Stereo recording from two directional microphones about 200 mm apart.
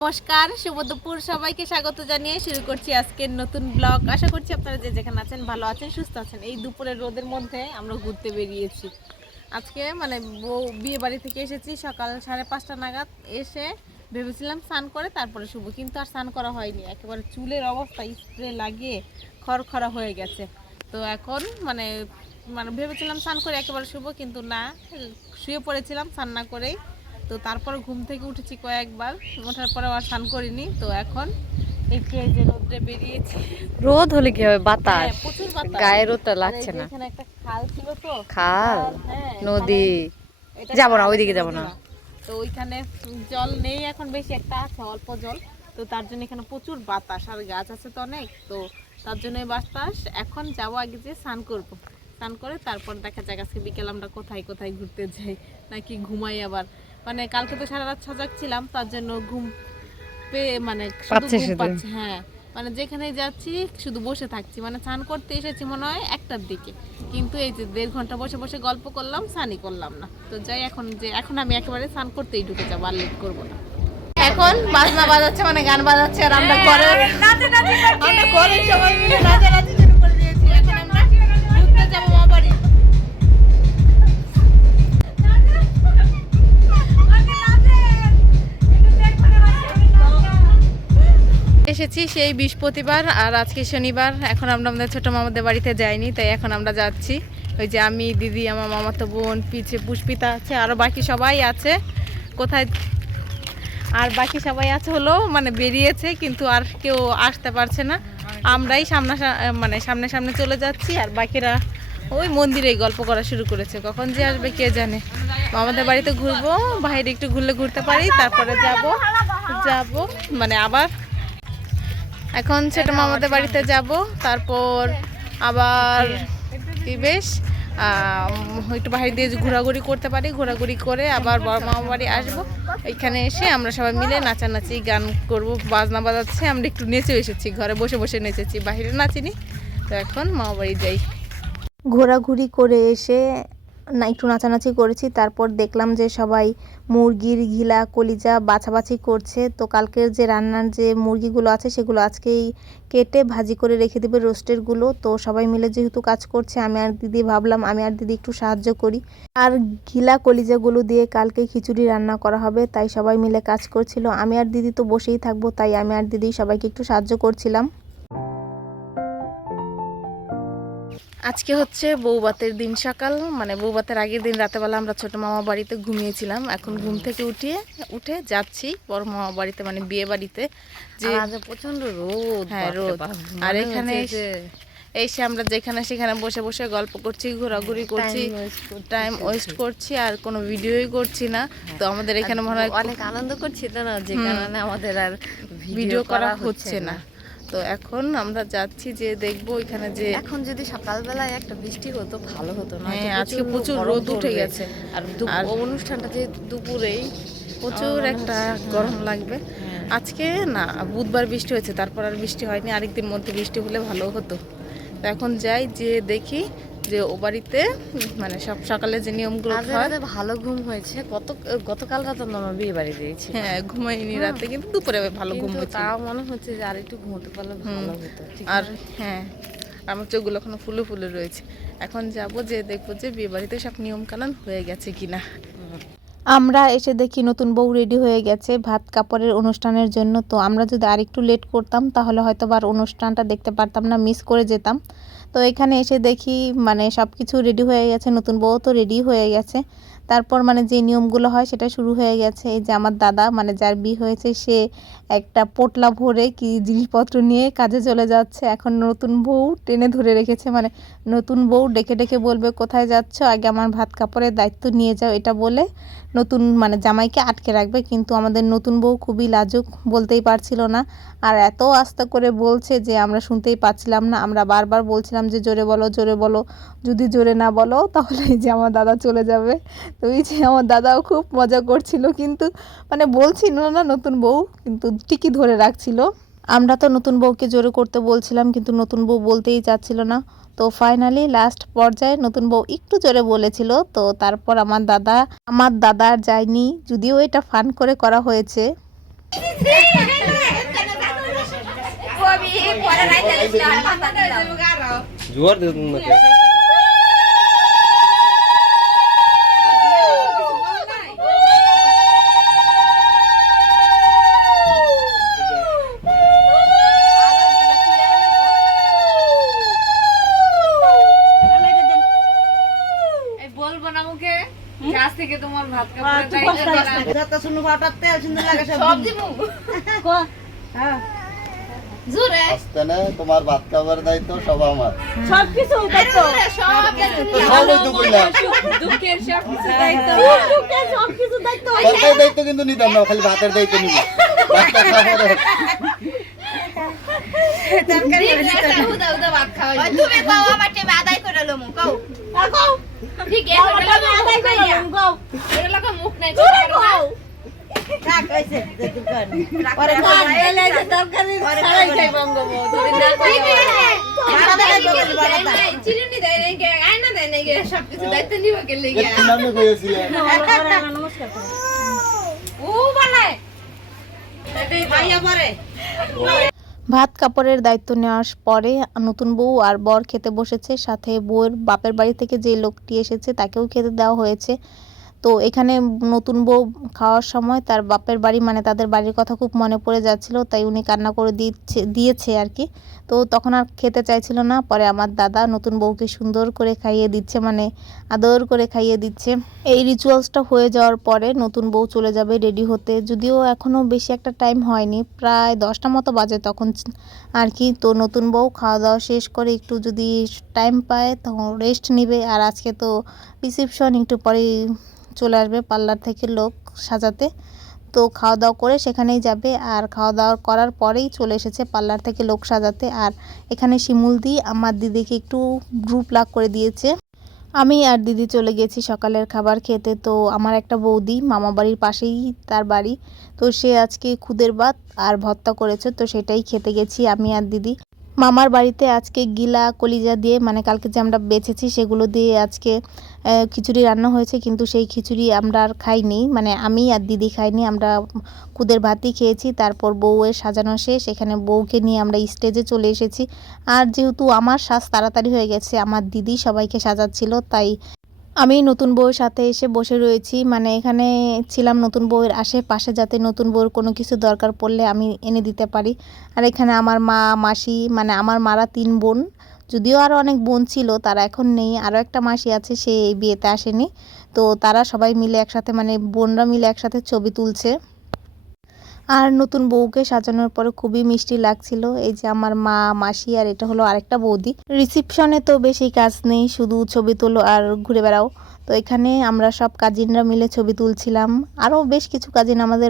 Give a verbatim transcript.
নমস্কার, শুভ দুপুর সবাইকে স্বাগত জানিয়ে শুরু করছি আজকের নতুন ব্লগ। আশা করছি আপনারা যে যেখানে আছেন ভালো আছেন, সুস্থ আছেন। এই দুপুরের রোদের মধ্যে আমরা ঘুরতে বেরিয়েছি। আজকে মানে বউ বিয়ে বাড়ি থেকে এসেছি সকাল সাড়ে পাঁচটা নাগাদ। এসে ভেবেছিলাম স্নান করে তারপরে শুভ, কিন্তু আর স্নান করা হয়নি। একেবারে চুলের অবস্থা স্প্রে লাগিয়ে খড়খড়া হয়ে গেছে। তো এখন মানে মানে ভেবেছিলাম স্নান করে একেবারে শুভ, কিন্তু না, শুয়ে পড়েছিলাম স্নান না করেই। তো তারপর ঘুম থেকে উঠেছি কয়েকবার, ওঠার পরে আর স্নান করিনি। তো এখন একটু এই যে রোদে বেরিয়েছি। রোদ হলে কি হবে, বাতাস, প্রচুর বাতাস, গায়ে রোদটা লাগছে না। এখানে একটা খাল ছিল, তো খাল নদী, যাব না ওইদিকে, যাব না। তো ওইখানে জল নেই এখন, বেশি একটা আছে অল্প জল। তো তার জন্য এখানে প্রচুর বাতাস, আর গাছ আছে তো অনেক, তো তার জন্য বাতাস। এখন যাবো আগে যে স্নান করবো, স্নান করে তারপর দেখা যাক আজকে বিকেল আমরা কোথায় কোথায় ঘুরতে যাই, নাকি ঘুমাই আবার। মানে কালকে তো সারা রাত সজাগ ছিলাম, তার জন্য ঘুম পেয়ে মানে শুধু ঘুম পাচ্ছে। হ্যাঁ, মানে যেখানে যাচ্ছি শুধু বসে থাকছি। মানে স্নান করতে এসেছি মনে হয় একটার দিকে, কিন্তু এই যে দেড় ঘন্টা বসে বসে গল্প করলাম, স্নানই করলাম না। তো যাই এখন, যে এখন আমি একেবারে স্নান করতেই ঢুকে যাবো, আর লেট করবো না। এখন বাজনা বাজাচ্ছে, মানে গান বাজাচ্ছে, আর আমরা ঘরে আমরা ঘরে সবাই মিলে নাচানাচি শুরু করে দিয়েছি। এখন আমরা ঘুরতে যাবো মা বাড়ি। এসেছি সেই বৃহস্পতিবার, আর আজকে শনিবার। এখন আমরা আমাদের ছোট মামাদের বাড়িতে যাইনি, তাই এখন আমরা যাচ্ছি। ওই যে আমি, দিদি, আমার মামাতো বোন, পিছে পুষ্পিতা আছে, আরও বাকি সবাই আছে। কোথায় আর বাকি সবাই আছে হলো মানে বেরিয়েছে, কিন্তু আর কেউ আসতে পারছে না। আমরাই সামনা মানে সামনে সামনে চলে যাচ্ছি, আর বাকিরা ওই মন্দিরেই গল্প করা শুরু করেছে। কখন যে আসবে কে জানে। মামাদের বাড়িতে ঘুরবো, বাইরে একটু ঘুরলে ঘুরতে পারি, তারপরে যাব যাব মানে আবার এখন ছোট মামাদের বাড়িতে যাব, তারপর আবার কি বেশ একটু বাইরে দিয়ে ঘোরাঘুরি করতে পারি, ঘোরাঘুরি করে আবার বড় মামা বাড়ি আসবো। এখানে এসে আমরা সবাই মিলে নাচানাচি গান করব, বাজনা বাজাচ্ছে। আমরা একটু নেচে এসেছি, ঘরে বসে বসে নেচেছি, বাইরে নাচিনি। তো এখন মামা বাড়ি যাই। ঘোরাঘুরি করে এসে না একটু নাচানাচি করেছি, তারপর দেখলাম যে সবাই মুরগির ঘিলা কলিজা বাছাবাছি করছে। তো কালকের যে রান্নার যে মুরগিগুলো আছে সেগুলো আজকেই কেটে ভাজি করে রেখে দেবে, রোস্টেরগুলো। তো সবাই মিলে যেহেতু কাজ করছে, আমি আর দিদি ভাবলাম আমি আর দিদি একটু সাহায্য করি। আর ঘিলা কলিজাগুলো দিয়ে কালকে খিচুড়ি রান্না করা হবে, তাই সবাই মিলে কাজ করছিল। আমি আর দিদি তো বসেই থাকবো, তাই আমি আর দিদি সবাইকে একটু সাহায্য করছিলাম। আজকে হচ্ছে বউভাতের দিন। সকাল মানে বউভাতের আগের দিন রাতেবেলা আমরা ছোট মামা বাড়িতে ঘুমিয়েছিলাম। এখন ঘুম থেকে উঠিয়ে উঠে যাচ্ছি বড় মামা বাড়িতে, মানে বিয়ে বাড়িতে। যে প্রচন্ড রোদ, হ্যাঁ রোদ। আর এখানে এসে আমরা যেখানে সেখানে বসে বসে গল্প করছি, ঘোরাঘুরি করছি, টাইম ওয়েস্ট করছি, আর কোনো ভিডিওই করছি না। তো আমাদের এখানে মনে হয় অনেক আনন্দ করছি তো না, যে কারণে আমাদের আর ভিডিও করা হচ্ছে না। তো এখন আমরা যাচ্ছি যে দেখবো এখানে যে এখন যদি সকালবেলায় একটা বৃষ্টি হতো ভালো হতো না। হ্যাঁ, আজকে প্রচুর রোদ উঠে গেছে, আর অনুষ্ঠানটা যে দুপুরেই প্রচুর একটা গরম লাগবে। আজকে না, বুধবার বৃষ্টি হয়েছে, তারপর আর বৃষ্টি হয়নি। আরেকদিন মধ্যে বৃষ্টি হলে ভালো হতো। তো এখন যাই, যে দেখি যে ও বাড়িতে মানে সব সকালে যে নিয়মগুলো হয়। ভালো ঘুম হয়েছে, কত গতকাল রাতে আমরা বিয়ে বাড়ি দিয়েছি। হ্যাঁ, ঘুমাইনি রাতে, কিন্তু দুপুরে ভালো ঘুম হয়েছে। তাও মনে হচ্ছে যে আর একটু ঘুমোতে পারলে ভালো হতো। আর হ্যাঁ, আমার চোখগুলো এখনো ফুলে ফুলে রয়েছে। এখন যাব যে দেখবো যে বিয়ে বাড়িতে সব নিয়ম কানুন হয়ে গেছে কিনা। আমরা এসে দেখি নতুন বউ রেডি হয়ে গেছে ভাত কাপড়ের অনুষ্ঠানের জন্য। তো আমরা যদি আর একটু লেট করতাম তাহলে হয়তো আর অনুষ্ঠানটা দেখতে পারতাম না, মিস করে যেতাম। তো এখানে এসে দেখি মানে সব কিছু রেডি হয়ে গেছে, নতুন বউ তো রেডি হয়ে গেছে। তারপর মানে যে নিয়মগুলো হয় সেটা শুরু হয়ে গেছে। এই যে আমার দাদা মানে যার বিয়ে হয়েছে সে একটা পোটলা ভরে কি জিনিসপত্র নিয়ে কাজে চলে যাচ্ছে। এখন নতুন বউ টেনে ধরে রেখেছে, মানে নতুন বউ ডেকে ডেকে বলবে কোথায় যাচ্ছ, আগে আমার ভাত কাপড়ের দায়িত্ব নিয়ে যাও, এটা বলে নতুন মানে জামাইকে আটকে রাখবে। কিন্তু আমাদের নতুন বউ খুবই লাজুক, বলতেই পারছিল না, আর এত আস্তে করে বলছে যে আমরা শুনতেই পাচ্ছিলাম না। আমরা বারবার বলছিলাম যে জোরে বলো জোরে বলো, যদি জোরে না বলো তাহলে যে আমার দাদা চলে যাবে। তো এই যে আমার দাদাও খুব মজা করছিল, কিন্তু মানে বলছিল না নতুন বউ, কিন্তু ঠিকই ধরে রাখছিল। আমরা তো নতুন বউকে জোরে করতে বলছিলাম, কিন্তু নতুন বউ বলতেই চাচ্ছিল না। তো ফাইনালি লাস্ট পর্যায়ে নতুন বউ একটু জোরে বলেছিল। তো তারপর আমার দাদা আমার দাদার যায়নি, যদিও এটা ফান করে করা হয়েছে। তোমার ভাত খাবার দায়িত্ব সব আমার, সবকিছু দায়িত্ব কিন্তু নিতাম না, খালি ভাতের দায়িত্ব নিব। ভাত কাপড়ের দায়িত্ব নেওয়ার পরে নতুন বউ আর বর খেতে বসেছে, সাথে বউয়ের বাপের বাড়ি থেকে যে লোকটি এসেছে তাকেও খেতে দেওয়া হয়েছে। তো এখানে নতুন বউ খাওয়ার সময় তার বাপের বাড়ি মানে তাদের বাড়ির কথা খুব মনে পড়ে যাচ্ছিল, তাই উনি কান্না করে দিচ্ছে দিয়েছে আর কি। তো তখন আর খেতে চাইছিল না। পরে আমার দাদা নতুন বউকে সুন্দর করে খাইয়ে দিচ্ছে, মানে আদর করে খাইয়ে দিচ্ছে। এই রিচুয়ালসটা হয়ে যাওয়ার পরে নতুন বউ চলে যাবে রেডি হতে, যদিও এখনও বেশি একটা টাইম হয়নি, প্রায় দশটা মতো বাজে তখন আর কি। তো নতুন বউ খাওয়া দাওয়া শেষ করে একটু যদি টাইম পায় তখন রেস্ট নেবে। আর আজকে তো রিসেপশন, একটু পরেই চলে আসবে পার্লার থেকে লোক সাজাতে। তো খাওয়া দাওয়া করে সেখানেই যাবে, আর খাওয়া দাওয়া করার পরেই চলে এসেছে পার্লার থেকে লোক সাজাতে। আর এখানে শিমুল দি আমার দিদিকে একটু গ্রুপ লাগ করে দিয়েছে। আমি আর দিদি চলে গেছি সকালের খাবার খেতে। তো আমার একটা বৌদি মামা বাড়ির পাশেই তার বাড়ি, তো সে আজকে খুদের ভাত আর ভর্তা করেছে, তো সেটাই খেতে গেছি আমি আর দিদি। মামার বাড়িতে আজকে গিলা কলিজা দিয়ে, মানে কালকে যে আমরা বেছেছি সেগুলো দিয়ে আজকে খিচুড়ি রান্না হয়েছে, কিন্তু সেই খিচুড়ি আমরা আর খাইনি, মানে আমি আর দিদি খাইনি, আমরা খুদের ভাতই খেয়েছি। তারপর বউয়ের সাজানো শেষ, এখানে বউকে নিয়ে আমরা স্টেজে চলে এসেছি। আর যেহেতু আমার সাজ তাড়াতাড়ি হয়ে গেছে, আমার দিদি সবাইকে সাজাচ্ছিল, তাই আমি নতুন বউয়ের সাথে এসে বসে রয়েছি, মানে এখানে ছিলাম নতুন বউয়ের আশেপাশে, যাতে নতুন বউয়ের কোনো কিছু দরকার পড়লে আমি এনে দিতে পারি। আর এখানে আমার মা মাসি, মানে আমার মারা তিন বোন, যদিও আরও অনেক বোন ছিল তারা এখন নেই, আরও একটা মাসি আছে সে এই বিয়েতে আসেনি। তো তারা সবাই মিলে একসাথে, মানে বোনরা মিলে একসাথে ছবি তুলছে। আর নতুন বউকে সাজানোর পরে খুবই মিষ্টি লাগছিল। এই যে আমার মা মাসি আর এটা হলো আরেকটা বৌদি। রিসেপশনে তো বেশি কাজ নেই, শুধু ছবি তোলো আর ঘুরে বেড়াও। তো এখানে আমরা সব কাজিনরা মিলে ছবি তুলছিলাম, আরও বেশ কিছু কাজিন আমাদের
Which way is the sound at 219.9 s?
20° left (ahead or behind).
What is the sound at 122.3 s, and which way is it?
Speech, centre (ahead or behind).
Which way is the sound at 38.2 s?
15° left (ahead or behind).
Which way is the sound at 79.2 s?
5° right (ahead or behind).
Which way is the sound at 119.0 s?
10° left (ahead or behind).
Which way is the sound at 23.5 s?
Centre (ahead or behind).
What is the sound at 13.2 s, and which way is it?
Speech, 15° left (ahead or behind).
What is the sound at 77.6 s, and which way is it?
Speech, 5° right (ahead or behind).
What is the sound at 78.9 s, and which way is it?
Speech, 10° left (ahead or behind).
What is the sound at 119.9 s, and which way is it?
Speech, 5° right (ahead or behind).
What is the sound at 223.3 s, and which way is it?
Speech, centre (ahead or behind).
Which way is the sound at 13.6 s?
5° right (ahead or behind).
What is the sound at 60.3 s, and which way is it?
A woman's voice, 5° left (ahead or behind).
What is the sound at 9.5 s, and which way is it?
A woman's voice, 5° right (ahead or behind).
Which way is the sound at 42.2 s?
5° right (ahead or behind).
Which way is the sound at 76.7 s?
5° right (ahead or behind).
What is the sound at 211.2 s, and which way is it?
Speech, centre (ahead or behind).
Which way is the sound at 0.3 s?
Centre (ahead or behind).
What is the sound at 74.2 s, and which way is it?
A woman's voice, centre (ahead or behind).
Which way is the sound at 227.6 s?
Centre (ahead or behind).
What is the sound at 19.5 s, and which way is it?
A woman's voice, centre (ahead or behind).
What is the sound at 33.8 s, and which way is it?
Speech, 10° left (ahead or behind).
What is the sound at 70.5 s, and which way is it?
Speech, centre (ahead or behind).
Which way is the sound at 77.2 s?
15° left (ahead or behind).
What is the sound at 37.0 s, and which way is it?
Speech, 5° right (ahead or behind).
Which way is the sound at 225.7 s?
20° left (ahead or behind).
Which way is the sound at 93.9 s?
Centre (ahead or behind).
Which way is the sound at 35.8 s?
15° left (ahead or behind).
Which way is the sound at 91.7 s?
Centre (ahead or behind).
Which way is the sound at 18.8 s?
25° left (ahead or behind).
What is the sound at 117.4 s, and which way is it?
Speech, centre (ahead or behind).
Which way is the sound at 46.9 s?
10° left (ahead or behind).